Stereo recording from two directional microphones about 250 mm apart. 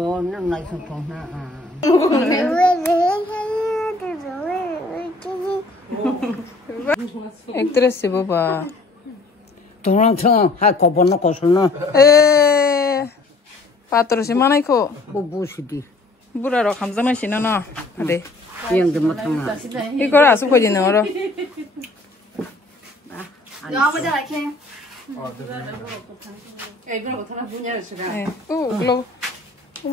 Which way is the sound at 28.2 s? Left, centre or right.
Centre.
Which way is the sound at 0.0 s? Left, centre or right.
Centre.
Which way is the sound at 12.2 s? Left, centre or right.
Left.